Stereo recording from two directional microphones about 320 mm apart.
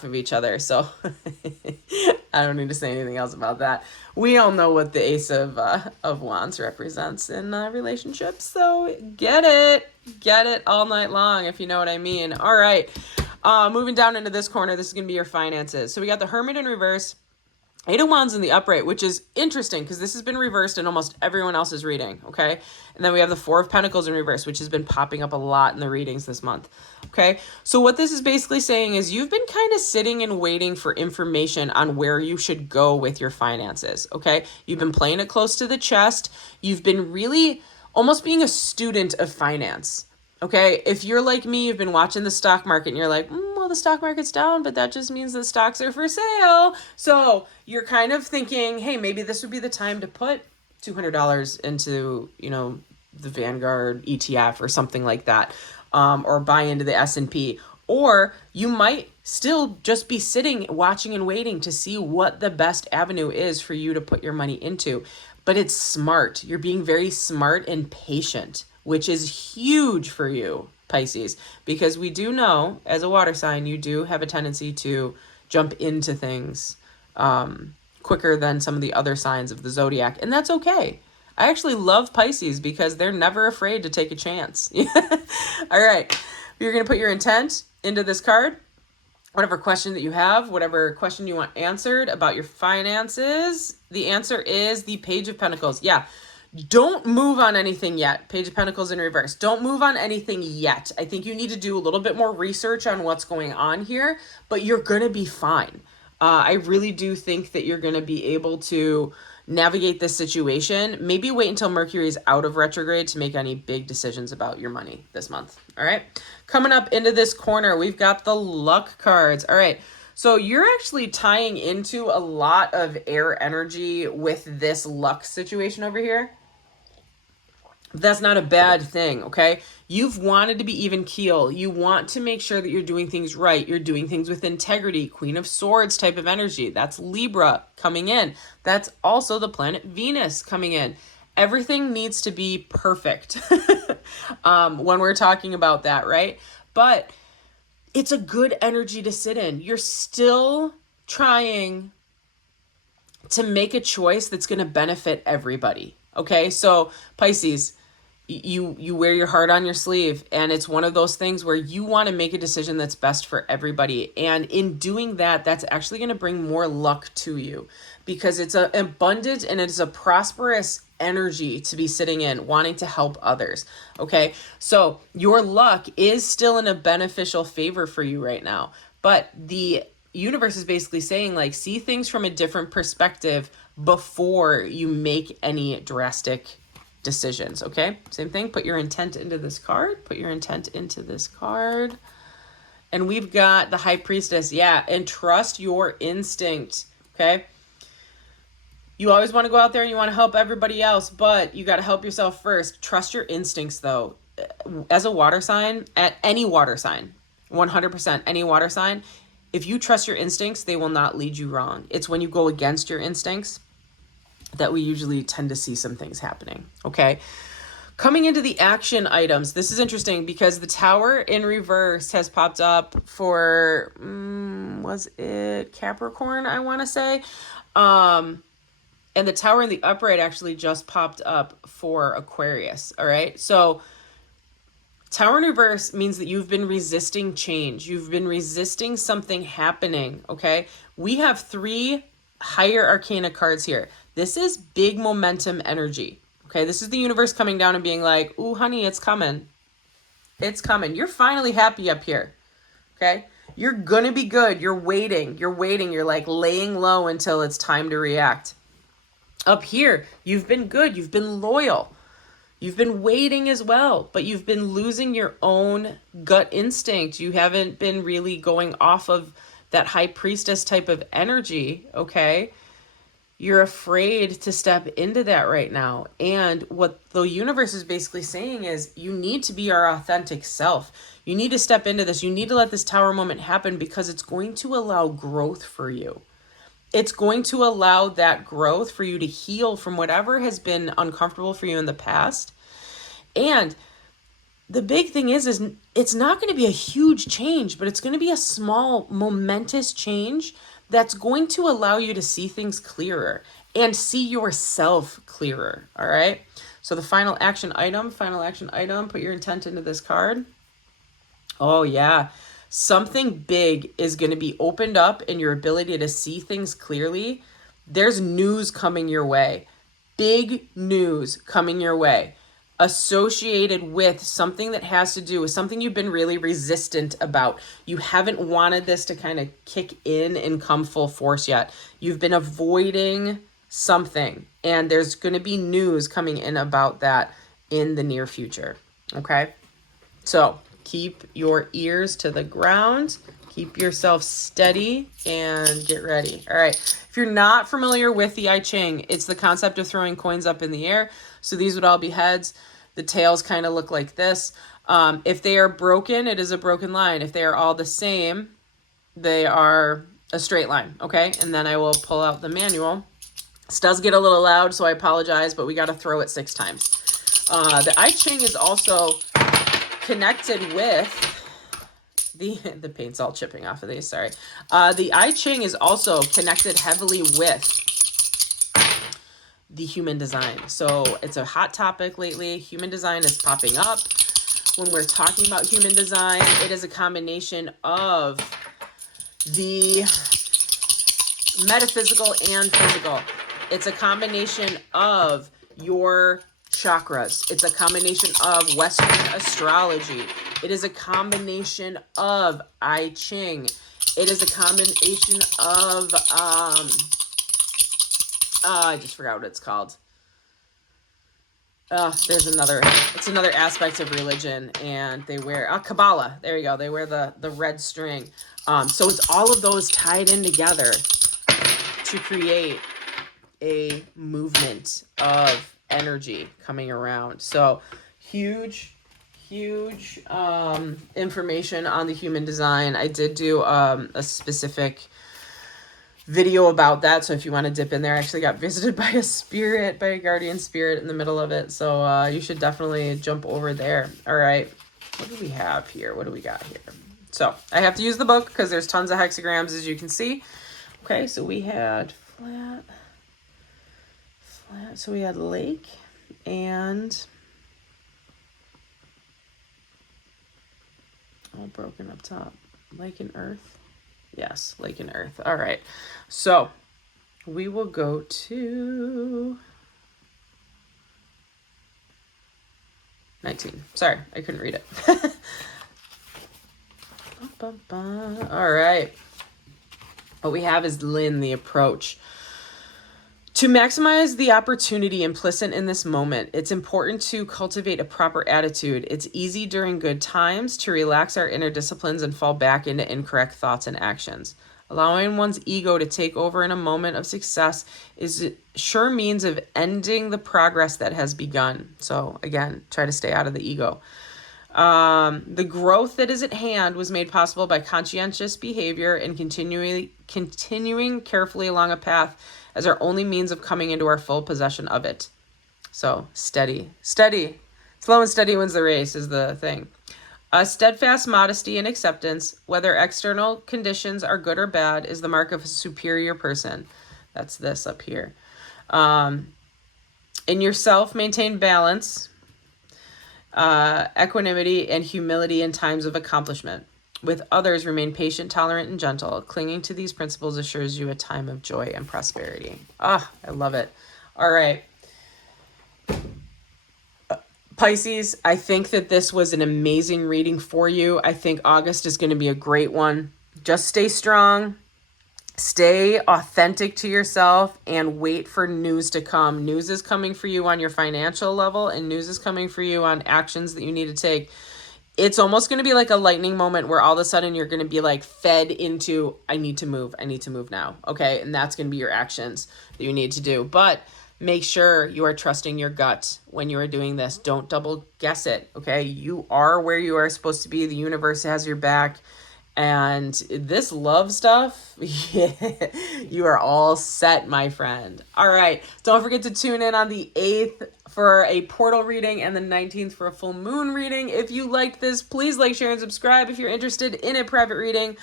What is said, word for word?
of each other, so I don't need to say anything else about that. We all know what the Ace of uh, of Wands represents in uh, relationships, so get it. Get it all night long, if you know what I mean. All right, uh, moving down into this corner, this is going to be your finances. So we got the Hermit in reverse, Eight of Wands in the upright, which is interesting because this has been reversed in almost everyone else's reading, okay? And then we have the Four of Pentacles in reverse, which has been popping up a lot in the readings this month, okay? So what this is basically saying is you've been kind of sitting and waiting for information on where you should go with your finances, okay? You've been playing it close to the chest. You've been really almost being a student of finance, okay? If you're like me, you've been watching the stock market and you're like, mm, well, the stock market's down, but that just means the stocks are for sale. So you're kind of thinking, hey, maybe this would be the time to put two hundred dollars into, you know, the Vanguard E T F or something like that, um, or buy into the S and P. Or you might still just be sitting, watching and waiting to see what the best avenue is for you to put your money into. But it's smart. You're being very smart and patient, which is huge for you, Pisces, because we do know as a water sign, you do have a tendency to jump into things um, quicker than some of the other signs of the zodiac. And that's okay. I actually love Pisces because they're never afraid to take a chance. All right. You're going to put your intent into this card. Whatever question that you have, whatever question you want answered about your finances, the answer is the Page of Pentacles. Yeah. Don't move on anything yet. Page of Pentacles in reverse. Don't move on anything yet. I think you need to do a little bit more research on what's going on here, but you're going to be fine. Uh, I really do think that you're going to be able to navigate this situation. Maybe wait until Mercury is out of retrograde to make any big decisions about your money this month. All right. Coming up into this corner, we've got the luck cards. All right. So you're actually tying into a lot of air energy with this luck situation over here. That's not a bad thing, okay? You've wanted to be even keel. You want to make sure that you're doing things right. You're doing things with integrity. Queen of Swords type of energy. That's Libra coming in. That's also the planet Venus coming in. Everything needs to be perfect um, when we're talking about that, right? But it's a good energy to sit in. You're still trying to make a choice that's going to benefit everybody, okay? So Pisces, You, you wear your heart on your sleeve, and it's one of those things where you want to make a decision that's best for everybody. And in doing that, that's actually going to bring more luck to you, because it's an abundant and it's a prosperous energy to be sitting in, wanting to help others. Okay. So your luck is still in a beneficial favor for you right now, but the universe is basically saying, like, see things from a different perspective before you make any drastic decisions. Okay. Same thing. Put your intent into this card. Put your intent into this card. And we've got the High Priestess. Yeah. And trust your instinct. Okay. You always want to go out there and you want to help everybody else, but you got to help yourself first. Trust your instincts, though. As a water sign, at any water sign, one hundred percent any water sign, if you trust your instincts, they will not lead you wrong. It's when you go against your instincts that we usually tend to see some things happening. Okay. Coming into the action items, this is interesting because the Tower in reverse has popped up for, um, was it Capricorn, I want to say? Um, and the Tower in the upright actually just popped up for Aquarius. All right. So Tower in reverse means that you've been resisting change. You've been resisting something happening. Okay. We have three higher arcana cards here. This is big momentum energy. Okay. This is the universe coming down and being like, ooh, honey, it's coming. It's coming. You're finally happy up here. Okay. You're going to be good. You're waiting. You're waiting. You're like laying low until it's time to react. Up here, you've been good. You've been loyal. You've been waiting as well, but you've been losing your own gut instinct. You haven't been really going off of that High Priestess type of energy, okay? You're afraid to step into that right now. And what the universe is basically saying is you need to be your authentic self. You need to step into this. You need to let this Tower moment happen because it's going to allow growth for you. It's going to allow that growth for you to heal from whatever has been uncomfortable for you in the past. And the big thing is, is it's not going to be a huge change, but it's going to be a small, momentous change that's going to allow you to see things clearer and see yourself clearer. All right. So the final action item, final action item, put your intent into this card. Oh, yeah. Something big is going to be opened up in your ability to see things clearly. There's news coming your way. Big news coming your way, associated with something that has to do with something you've been really resistant about. You haven't wanted this to kind of kick in and come full force yet. You've been avoiding something, and there's going to be news coming in about that in the near future. Okay? So keep your ears to the ground. Keep yourself steady and get ready. All right. If you're not familiar with the I Ching, it's the concept of throwing coins up in the air. So these would all be heads. The tails kind of look like this. Um, if they are broken, it is a broken line. If they are all the same, they are a straight line. Okay. And then I will pull out the manual. This does get a little loud, so I apologize, but we got to throw it six times. Uh, the I Ching is also connected with the, the paint's all chipping off of these, sorry. Uh, the I Ching is also connected heavily with the human design. So it's a hot topic lately. Human design is popping up. When we're talking about human design, it is a combination of the metaphysical and physical. It's a combination of your chakras. It's a combination of Western astrology. It is a combination of I Ching. It is a combination of, um, uh, I just forgot what it's called. Uh, there's another, it's another aspect of religion, and they wear, uh, Kabbalah. There you go. They wear the, the red string. Um, so it's all of those tied in together to create a movement of energy coming around. So huge, huge um, information on the human design. I did do um, a specific video about that. So if you want to dip in there, I actually got visited by a spirit, by a guardian spirit in the middle of it. So uh, you should definitely jump over there. All right. What do we have here? What do we got here? So I have to use the book because there's tons of hexagrams, as you can see. Okay. So we had flat, flat. So we had lake and all broken up top. Lake and earth. Yes, lake and earth. All right. So we will go to nineteen. Sorry, I couldn't read it. All right. What we have is Lin, the approach. To maximize the opportunity implicit in this moment, it's important to cultivate a proper attitude. It's easy during good times to relax our inner disciplines and fall back into incorrect thoughts and actions. Allowing one's ego to take over in a moment of success is a sure means of ending the progress that has begun. So again, try to stay out of the ego. Um, the growth that is at hand was made possible by conscientious behavior and continuing, continuing carefully along a path as our only means of coming into our full possession of it. So steady, steady, slow and steady wins the race is the thing. A steadfast modesty and acceptance, whether external conditions are good or bad, is the mark of a superior person. That's this up here. Um, in yourself, maintain balance, uh, equanimity, and humility in times of accomplishment. With others, remain patient, tolerant, and gentle. Clinging to these principles assures you a time of joy and prosperity. Ah, I love it. All right. Pisces, I think that this was an amazing reading for you. I think August is going to be a great one. Just stay strong, stay authentic to yourself, and wait for news to come. News is coming for you on your financial level, and news is coming for you on actions that you need to take. It's almost going to be like a lightning moment where all of a sudden you're going to be like fed into, I need to move. I need to move now. Okay. And that's going to be your actions that you need to do. But make sure you are trusting your gut when you are doing this. Don't double guess it. Okay. You are where you are supposed to be. The universe has your back. And this love stuff, yeah, you are all set, my friend. All right. Don't forget to tune in on the eighth for a portal reading and the nineteenth for a full moon reading. If you liked this, please like, share, and subscribe. If you're interested in a private reading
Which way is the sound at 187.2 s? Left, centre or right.
Centre.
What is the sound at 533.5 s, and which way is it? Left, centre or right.
Speech, centre.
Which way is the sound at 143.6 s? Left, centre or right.
Left.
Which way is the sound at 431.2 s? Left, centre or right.
Centre.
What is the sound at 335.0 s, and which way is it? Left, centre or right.
Speech, centre.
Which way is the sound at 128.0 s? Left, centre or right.
Centre.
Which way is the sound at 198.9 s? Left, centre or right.
Left.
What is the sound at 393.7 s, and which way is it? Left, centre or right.
Speech, centre.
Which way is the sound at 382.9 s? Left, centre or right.
Centre.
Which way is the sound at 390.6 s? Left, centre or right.
Centre.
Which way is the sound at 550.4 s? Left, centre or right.
Left.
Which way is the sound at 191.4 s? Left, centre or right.
Centre.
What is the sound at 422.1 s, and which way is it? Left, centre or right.
Speech, left.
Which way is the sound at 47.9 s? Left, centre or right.
Centre.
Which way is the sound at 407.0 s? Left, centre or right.
Centre.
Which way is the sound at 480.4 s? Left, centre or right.
Centre.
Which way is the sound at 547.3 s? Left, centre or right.
Centre.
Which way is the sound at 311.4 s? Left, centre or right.
Left.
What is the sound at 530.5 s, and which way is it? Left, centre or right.
Speech, centre.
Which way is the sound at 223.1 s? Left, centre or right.
Centre.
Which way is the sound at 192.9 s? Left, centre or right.
Left.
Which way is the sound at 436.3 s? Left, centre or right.
Centre.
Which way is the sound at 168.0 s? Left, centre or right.
Centre.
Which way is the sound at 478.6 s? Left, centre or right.
Centre.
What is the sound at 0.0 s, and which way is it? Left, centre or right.
Speech, centre.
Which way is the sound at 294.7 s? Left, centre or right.
Centre.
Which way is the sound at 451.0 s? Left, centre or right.
Left.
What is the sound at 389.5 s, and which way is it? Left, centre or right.
Speech, centre.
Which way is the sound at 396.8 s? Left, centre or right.
Centre.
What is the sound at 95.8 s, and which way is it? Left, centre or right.
Speech, centre.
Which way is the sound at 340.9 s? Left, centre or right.
Left.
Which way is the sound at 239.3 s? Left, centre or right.
Centre.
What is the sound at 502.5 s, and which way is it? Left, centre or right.
Speech, centre.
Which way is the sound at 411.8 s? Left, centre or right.
Centre.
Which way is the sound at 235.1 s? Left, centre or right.
Left.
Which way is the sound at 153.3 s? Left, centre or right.
Left.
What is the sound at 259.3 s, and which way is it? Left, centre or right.
Speech, left.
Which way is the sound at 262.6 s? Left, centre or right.
Centre.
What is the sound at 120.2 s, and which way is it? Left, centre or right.
Speech, left.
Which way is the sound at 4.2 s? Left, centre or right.
Left.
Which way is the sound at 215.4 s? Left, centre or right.
Centre.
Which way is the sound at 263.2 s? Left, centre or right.
Left.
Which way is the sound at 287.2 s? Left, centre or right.
Centre.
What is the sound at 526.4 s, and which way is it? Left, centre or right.
Speech, centre.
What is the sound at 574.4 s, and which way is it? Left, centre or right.
Speech, left.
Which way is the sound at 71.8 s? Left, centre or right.
Centre.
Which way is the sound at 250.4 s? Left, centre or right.
Centre.